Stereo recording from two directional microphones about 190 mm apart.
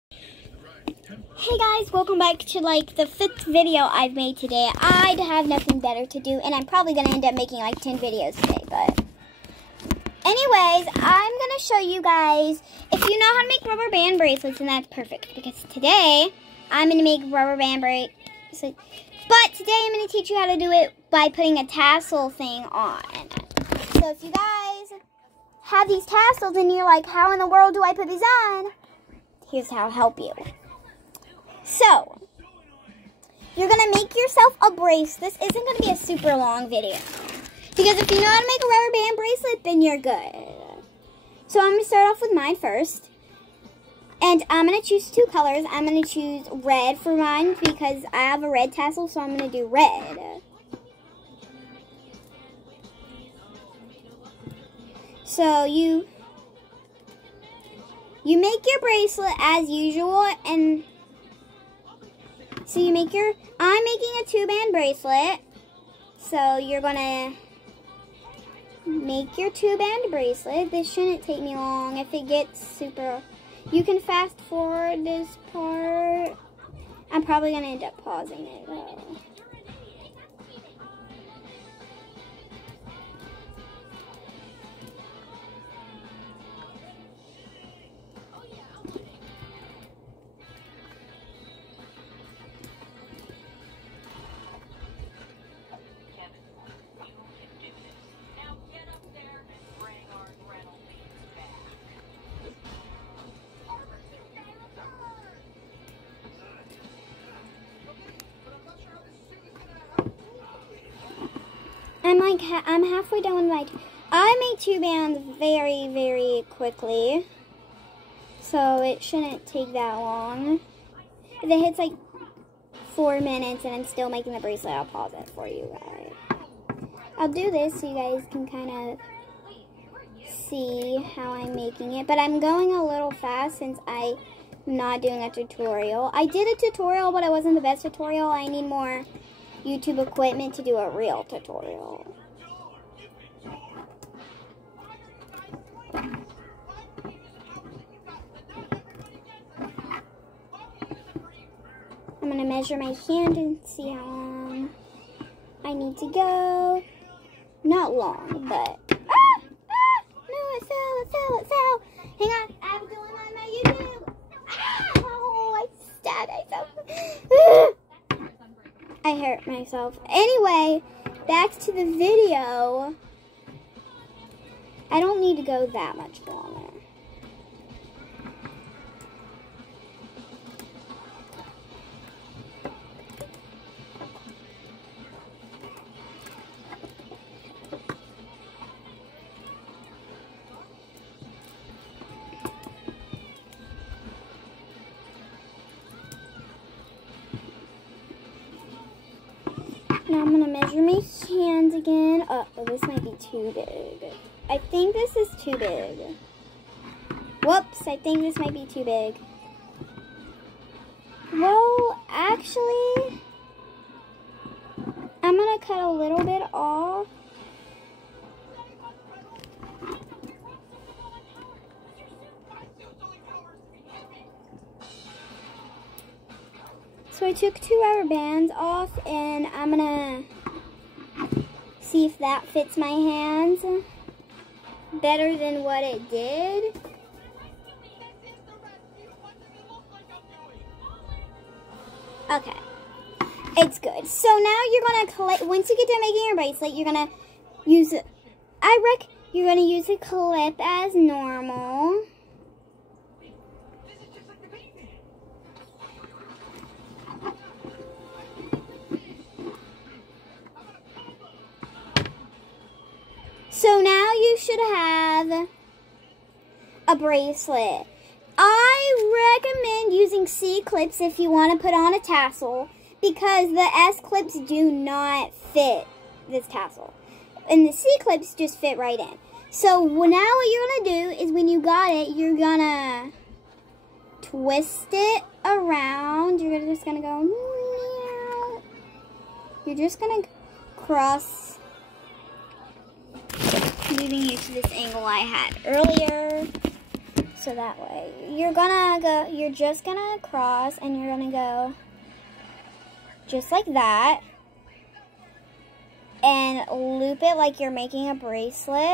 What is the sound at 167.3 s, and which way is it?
Baby cry, 10° right (ahead or behind).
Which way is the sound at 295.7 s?
30° left (ahead or behind).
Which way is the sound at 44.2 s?
5° right (ahead or behind).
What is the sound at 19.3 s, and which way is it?
A woman's voice, centre (ahead or behind).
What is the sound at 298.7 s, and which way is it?
Speech, 15° left (ahead or behind).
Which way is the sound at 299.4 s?
35° left (ahead or behind).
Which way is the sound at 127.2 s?
Centre (ahead or behind).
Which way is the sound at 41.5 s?
Centre (ahead or behind).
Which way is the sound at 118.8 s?
5° left (ahead or behind).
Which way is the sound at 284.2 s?
Centre (ahead or behind).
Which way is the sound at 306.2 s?
40° left (ahead or behind).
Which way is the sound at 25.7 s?
20° left (ahead or behind).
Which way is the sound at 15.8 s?
5° left (ahead or behind).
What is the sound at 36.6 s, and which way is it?
A child's voice, 5° right (ahead or behind).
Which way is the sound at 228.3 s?
Centre (ahead or behind).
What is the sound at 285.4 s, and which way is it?
Babbling, centre (ahead or behind).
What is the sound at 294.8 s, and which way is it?
Speech, 10° left (ahead or behind).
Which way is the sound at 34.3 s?
30° left (ahead or behind).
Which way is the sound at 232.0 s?
5° right (ahead or behind).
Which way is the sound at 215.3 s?
Centre (ahead or behind).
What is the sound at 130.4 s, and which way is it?
A woman's voice, 5° left (ahead or behind).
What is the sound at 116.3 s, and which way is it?
Speech, 5° left (ahead or behind).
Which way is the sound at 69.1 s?
Centre (ahead or behind).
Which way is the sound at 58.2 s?
5° right (ahead or behind).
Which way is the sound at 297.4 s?
25° left (ahead or behind).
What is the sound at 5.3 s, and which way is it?
A child's voice, 20° left (ahead or behind).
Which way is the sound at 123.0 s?
Centre (ahead or behind).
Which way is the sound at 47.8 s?
5° right (ahead or behind).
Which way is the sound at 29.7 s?
20° left (ahead or behind).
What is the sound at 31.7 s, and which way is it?
Speech, 40° left (ahead or behind).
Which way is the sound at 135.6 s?
Centre (ahead or behind).